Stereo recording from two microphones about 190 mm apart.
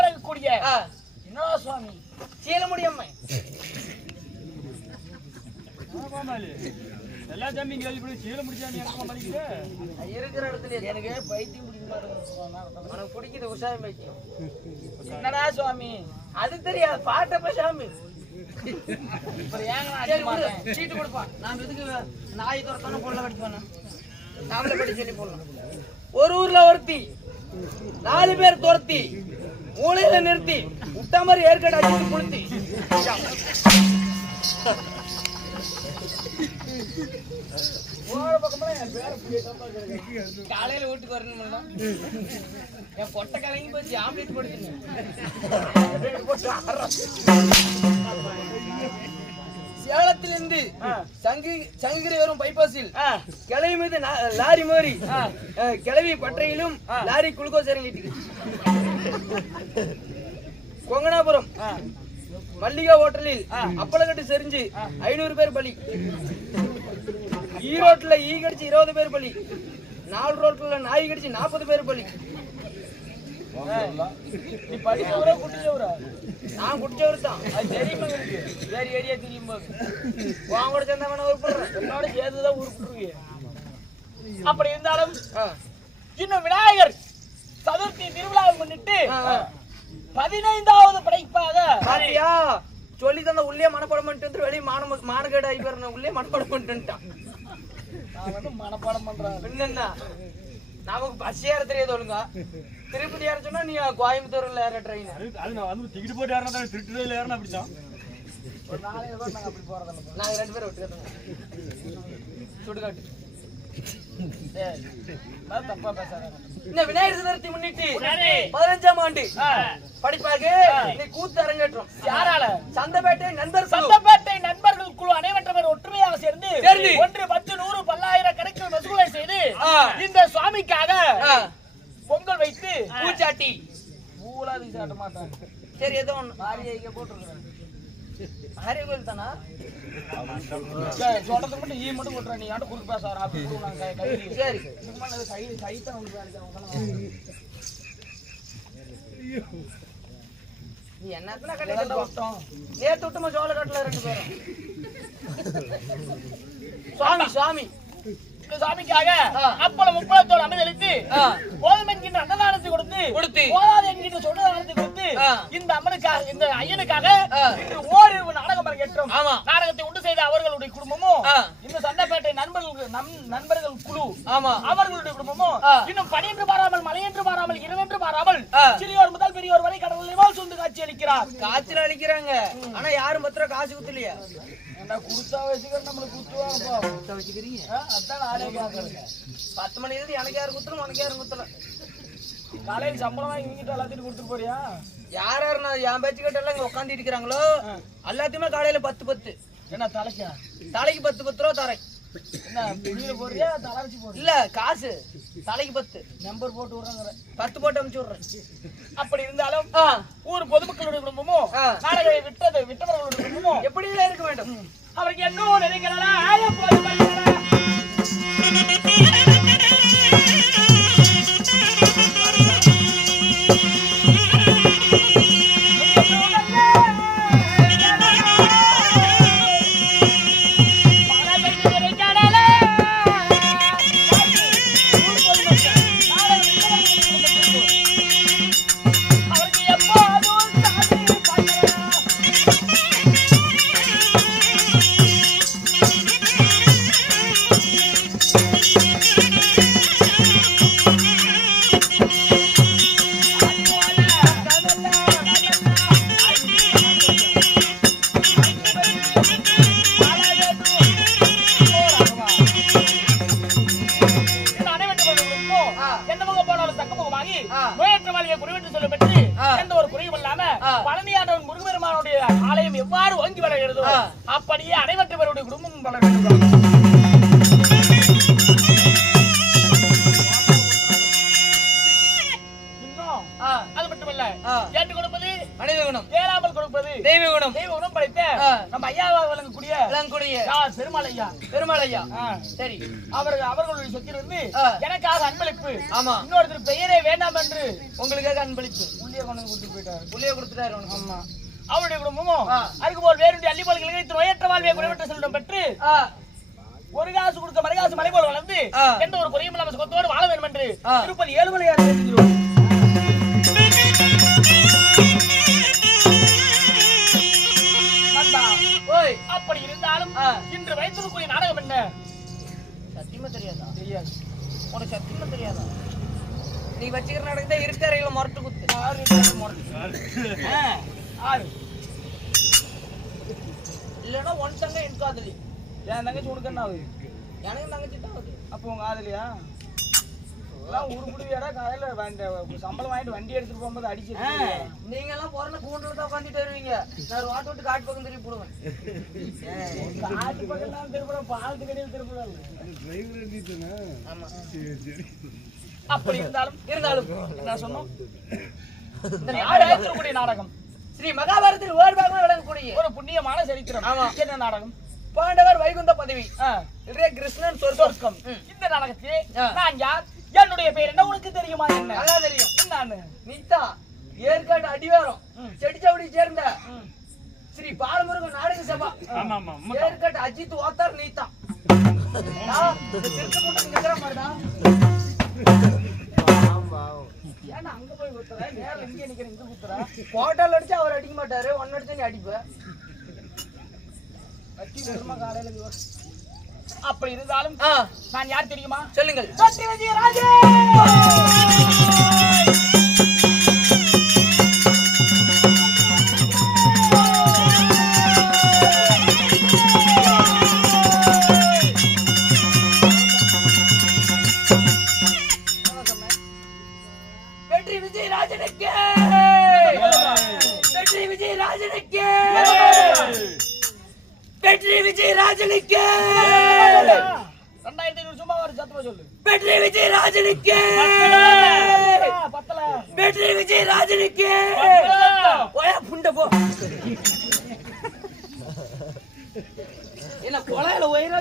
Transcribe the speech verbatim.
கூடிய என்ன சுவாமி சீல முடியம்மா எல்லா ஜம்பிங் கேள்வி சீல முடிச்சா நீ எங்க மலிக்கிற இருக்கிற இடத்துல எனக்கு பைத்தியம் பிடிக்குமா உனக்கு பிடிக்குது உஷாரம் பைத்தியம் என்னடா சுவாமி அது தெரியாது பாட்டப்ப சாமி இப்ப ஏங்க சீட்டு கொடுப்பா நான் எதுக்கு நாய் துரத்தானே பொருளை கடிப்பானே நாமளே படி சொல்லி போடலாம் ஒரு ஊர்ல ஒருத்தி நாலு பேர் துரத்தி மூளையில நிறுத்தி விட்ட மாதிரி ஏற்கனவே அடிச்சு குளுத்தி காலையில வீட்டுக்கு வரணும் என் பொட்டை கலங்கி போச்சு ஆம்லேட் போடுச்சுங்க சேலத்திலிருந்து சங்கி சங்ககிரி வரும் பைபாஸில் கிளவி மீது லாரி மாறி கிளவி பற்றையிலும் லாரி குளுக்கோஸ் இறங்கிட்டு கொங்கனாபுரம் மல்லிகா ஹோட்டலில் அப்பளக்கட்டு செறிஞ்சு ஐநூறு பேர் பலி ஈரோட்டுல ஈ கடிச்சு இருபது பேர் பலி நாலு ரோட்ல நாய் கடிச்சு நாற்பது பேர் பலி நீ படிச்சவரா குடிச்சவரா நான் குடிச்சவர் தான் அது தெரியுமா வேற ஏரியா தெரியுமா உன் கூட சேர்ந்தா வேணா உருப்பிடுறேன் என்னோட சேர்ந்துதான் உருப்பிடுவீங்க அப்படி இருந்தாலும் இன்னும் விநாயகர் சதுர்த்தி திருவிழாவை முன்னிட்டு பதினைந்தாவது படைப்பாக சொல்லி தந்த உள்ளே மனப்பாடம் பண்ணிட்டு வெளியே மான மானகேடு ஆகி போறேன் உள்ளே மனப்பாடம் பண்ணிட்டுட்டான் நான் வந்து மனப்பாடம் பண்றேன் என்னன்னா நமக்கு பஸ் ஏற தெரியாது ஒழுங்கா திருப்பதி ஏற சொன்னா நீ கோயம்புத்தூர்ல ஏற ட்ரெயின் அது நான் வந்து டிக்கெட் போட்டு ஏறனா திருட்டுல ஏறனா அப்படிதான் ஒரு நாளைக்கு கூட நாங்க அப்படி போறதில்ல நாங்க ரெண்டு பேரும் ஒட்டுக்கறோம் சுடுகாட்டு சரி நான் தப்பா பேசாதே இந்த விநாயகர் சதுர்த்தி முன்னிட்டு பதினைஞ்சாம் ஆண்டு படிப்பாக நீ கூத்து அரங்கேற்றம் யாரால சந்தபேட்டை நண்பர்கள் சந்தபேட்டை நண்பர்கள் குழு அனைவரும் ஒற்றுமையாக சேர்ந்து ஒன்று பத்து நூறு பல்லாயிரம் கணக்கில் வசூலை செய்து இந்த சுவாமிக்காக பொங்கல் வைத்து பூச்சாட்டி பூலாதி சாட்ட மாட்டாங்க சரி ஏதோ ஒன்று மாரியை போட்டுருக்காங்க மாரிய கோயில் தானா சொல்றதுக்கு மட்டும் ஈ மட்டும் போட்டுற நீ யாரும் குறுக்கு பேச வர அப்படி சரி கை கை தான் நீ என்னத்துல கட்டிட்டு விட்டோம் நேத்து விட்டுமா சோழ கட்டல ரெண்டு பேரும் சுவாமி சுவாமி சாமிக்காக அப்பளம் முப்பளத்தோடு அமைதளித்து கோதுமை என்கின்ற அன்னதானத்தை கொடுத்து கொடுத்து கோதாது என்கின்ற சொன்னதானத்தை கொடுத்து இந்த அம்மனுக்காக இந்த ஐயனுக்காக இன்று ஓரிரவு நாடகம் அரங்கேற்றம் நாடகத்தை உண்டு செய்த அவர்களுடைய குடும்பமும் இந்த சந்தப்பேட்டை நண்பர்கள் நண்பர்கள் குழு அவர்களுடைய குடும்பமும் இன்னும் பனியென்று பாராமல் மலையென்று பாராமல் இரவென்று பாராமல் சிறியோர் முதல் பெரியோர் வரை கடலில் சூழ்ந்து காட்சி அளிக்கிறார் காட்சியில் அளிக்கிறாங்க ஆனா யாரும் பத்திர காசு குத்துலையா குடுத்தா வச்சுக்கிற நம்மளுக்கு குத்துவாங்க வச்சுக்கிறீங்க அதான் ஆளே பாக்குறேங்க பத்து மணில இருந்து எனக்கு யாரும் குத்துறோம் உனக்கு யாரும் குத்தல காலையில் சம்பளம் வாங்கி இங்கிட்ட எல்லாத்தையும் கொடுத்துட்டு போறியா யார் யாரு நான் என் பேச்சு கிட்ட எல்லாம் இங்க உட்காந்து இருக்கிறாங்களோ எல்லாத்தையுமே காலையில பத்து பத்து என்ன தலைக்கா தலைக்கு பத்து பத்து ரூபா தரேன் என்ன வெளியில போறியா தலை வச்சு போற இல்ல காசு தலைக்கு பத்து நம்பர் போட்டு விடுறாங்க பத்து போட்டு அனுப்பிச்சு விடுறேன் அப்படி இருந்தாலும் ஊர் பொதுமக்களுடைய குடும்பமும் நாடகை விட்டது விட்டவர்களுடைய குடும்பமும் எப்படியே இருக்க வேண்டும் அவருக்கு என்ன நினைக்கிறாரா ஆய போது ஆலயம் எவ்வாறு ஓங்கி வளர்கிறதோ அப்படியே அனைவற்றவருடைய குடும்பம் வளர்கிறது. இன்னும் அது மட்டுமல்ல, கேட்டு கொடுப்பது மனித குணம், கேளாமல் கொடுப்பது தெய்வ குணம். தெய்வ குணம் படைத்த நம்ம ஐயாவாக விளங்கக்கூடிய விளங்கக்கூடிய பெருமாள் ஐயா பெருமாள் ஐயா சரி, அவர் அவர்களுடைய சொத்தில் வந்து எனக்காக அன்பளிப்பு. ஆமா, இன்னொருத்தர் பெயரே வேண்டாம் என்று உங்களுக்காக அன்பளிப்பு உள்ளே கொண்டு கொடுத்து போயிட்டாரு. உள்ளே கொடுத்துட்டாரு. ஆமா, அவருடைய குடும்பமும் அதுக்கு போல் வேறு அள்ளி போல் நோயற்ற வாழ்வை குறைவற்ற செல்வம் பெற்று ஒரு காசு கொடுக்க மறுகாசு மலை போல் வளர்ந்து எந்த ஒரு குறையும் இல்லாமல் சுகத்தோடு வாழ வேண்டும் என்று திருப்பதி ஏழுமலையார் பேசுகிறோம். அப்படி இருந்தாலும் இன்று வைத்திருக்கூடிய நாடகம் என்ன சத்தியமா தெரியாதா? தெரியாது. உனக்கு சத்தியமா தெரியாதா? நீ வச்சுக்கிற நாடகத்தை இருட்டறையில மொரட்டு குத்து இல்லன்னா ஒன் தங்க என் காதலி. என் தங்கச்சி உனக்கு என்ன ஆகுது? எனக்கு தங்கச்சி தான் ஆகுது. அப்போ உங்க காதலியா எல்லாம் உருப்பிடுவியாடா? காலையில சம்பளம் வாங்கிட்டு வண்டி எடுத்துட்டு போகும்போது அடிச்சு நீங்க எல்லாம் போறல கூண்டுல தான் உட்காந்துட்டு வருவீங்க. நான் ஒரு வாட்டு விட்டு காட்டு பக்கம் திருப்பி போடுவேன். காட்டு பக்கம் தான் திருப்படம், பாலத்து கடையில் திருப்படம். அப்படி இருந்தாலும் இருந்தாலும் நான் சொன்னோம் நாடகம் ஸ்ரீ மகாபாரதத்தில் வேறுபாக விளங்கக்கூடிய ஒரு புண்ணியமான சரித்திரம். என்ன நாடகம்? பாண்டவர் வைகுந்த பதவி, கிருஷ்ணன் சொர்க்கம். இந்த நாடகத்தில் நான் யார், என்னுடைய பேர் என்ன உனக்கு தெரியுமா? என்ன நல்லா தெரியும். என்ன நீத்தா ஏற்காடு அடிவாரம் செடிச்சவடி சேர்ந்த ஸ்ரீ பாலமுருகன் நாடக சபா ஏற்காடு அஜித் ஓத்தார் நீத்தா ஏன்னா அங்க போய் குத்துற நேரம் இங்கே நிக்கிற இங்க குத்துற போட்டால் அடிச்சு அவர் அடிக்க மாட்டாரு, ஒன்னு அடிச்சு நீ அடிப்ப. காலையில அப்படி இருந்தாலும் நான் யார் தெரியுமா? சொல்லுங்கள். வெற்றி விஜய் ராஜனுக்கு, வெற்றி விஜய் ராஜனுக்கு, வெற்றி விஜய் ராஜனுக்கு. ரெண்டாயிரத்தி ஐநூறு சும்மா ஒரு சத்தமா சொல்லு. வெற்றி விஜய் ராஜனுக்கு, பத்தல. வெற்றி விஜய் ராஜனுக்கு. போயா புண்ட போ. என்ன கொலையில ஒயிரா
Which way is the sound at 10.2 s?
10° right (ahead or behind).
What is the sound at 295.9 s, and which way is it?
A man's voice, 10° right (ahead or behind).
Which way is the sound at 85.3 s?
10° right (ahead or behind).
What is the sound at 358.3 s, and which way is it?
Speech, 50° left (ahead or behind).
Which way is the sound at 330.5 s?
15° right (ahead or behind).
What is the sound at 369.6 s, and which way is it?
Speech, centre (ahead or behind).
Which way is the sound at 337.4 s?
30° right (ahead or behind).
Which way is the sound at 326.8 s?
10° right (ahead or behind).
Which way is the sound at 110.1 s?
20° right (ahead or behind).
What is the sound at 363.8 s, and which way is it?
A man's voice, 10° right (ahead or behind).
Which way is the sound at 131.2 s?
10° right (ahead or behind).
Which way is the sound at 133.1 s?
10° right (ahead or behind).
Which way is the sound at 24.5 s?
10° right (ahead or behind).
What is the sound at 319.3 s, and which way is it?
Music, 10° left (ahead or behind).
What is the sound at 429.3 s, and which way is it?
Speech, 15° right (ahead or behind).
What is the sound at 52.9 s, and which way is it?
Speech, centre (ahead or behind).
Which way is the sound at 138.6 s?
10° right (ahead or behind).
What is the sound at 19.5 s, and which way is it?
A man's voice, 5° left (ahead or behind).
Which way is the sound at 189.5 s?
15° right (ahead or behind).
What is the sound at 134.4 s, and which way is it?
Speech, centre (ahead or behind).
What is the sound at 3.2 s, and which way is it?
Speech, 55° right (ahead or behind).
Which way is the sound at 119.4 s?
Centre (ahead or behind).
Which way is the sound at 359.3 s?
10° right (ahead or behind).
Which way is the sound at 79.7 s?
50° left (ahead or behind).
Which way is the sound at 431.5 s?
10° right (ahead or behind).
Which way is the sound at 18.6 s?
55° left (ahead or behind).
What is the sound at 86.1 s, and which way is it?
A man's voice, centre (ahead or behind).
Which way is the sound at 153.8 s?
55° right (ahead or behind).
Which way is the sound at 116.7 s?
10° right (ahead or behind).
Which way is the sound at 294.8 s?
Centre (ahead or behind).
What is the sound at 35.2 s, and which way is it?
Music, 55° right (ahead or behind).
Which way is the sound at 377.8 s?
10° right (ahead or behind).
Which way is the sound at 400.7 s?
15° right (ahead or behind).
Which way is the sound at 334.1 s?
30° right (ahead or behind).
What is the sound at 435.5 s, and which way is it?
Speech, 10° right (ahead or behind).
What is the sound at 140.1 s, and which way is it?
A man's voice, 5° right (ahead or behind).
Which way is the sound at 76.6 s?
10° right (ahead or behind).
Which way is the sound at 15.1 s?
5° left (ahead or behind).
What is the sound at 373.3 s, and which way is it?
Speech, 15° right (ahead or behind).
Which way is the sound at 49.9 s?
25° right (ahead or behind).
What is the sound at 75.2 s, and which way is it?
A man's voice, centre (ahead or behind).